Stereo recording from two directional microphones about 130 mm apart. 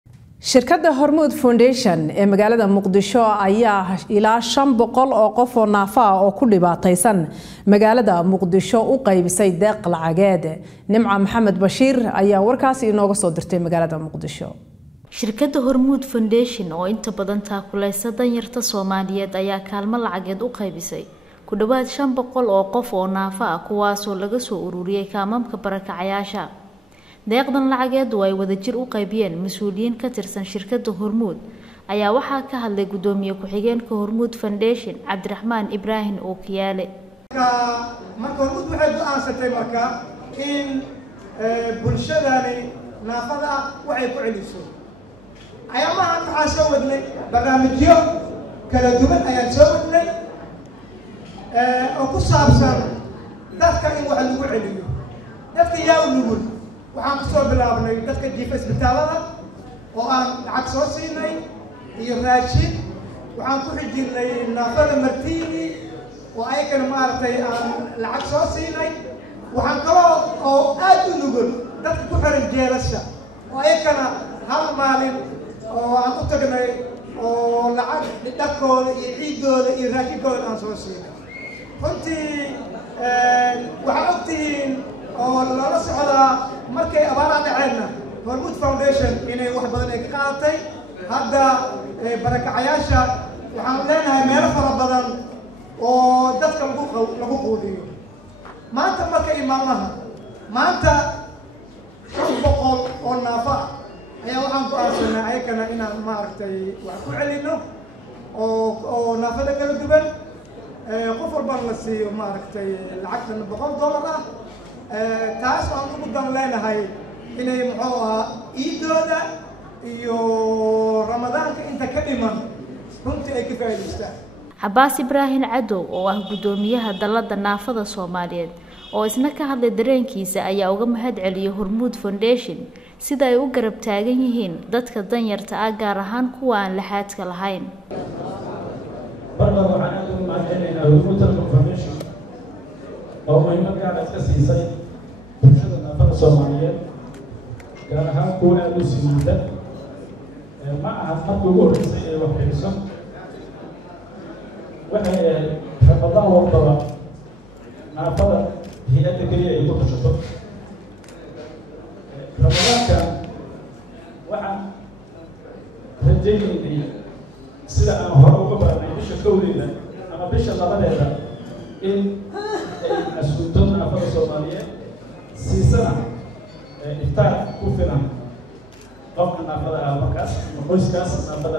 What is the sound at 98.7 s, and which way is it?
A man's voice, 20° left (ahead or behind).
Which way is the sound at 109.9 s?
20° left (ahead or behind).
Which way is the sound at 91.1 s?
20° left (ahead or behind).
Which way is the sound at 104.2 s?
25° left (ahead or behind).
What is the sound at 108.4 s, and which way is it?
A man's voice, 25° left (ahead or behind).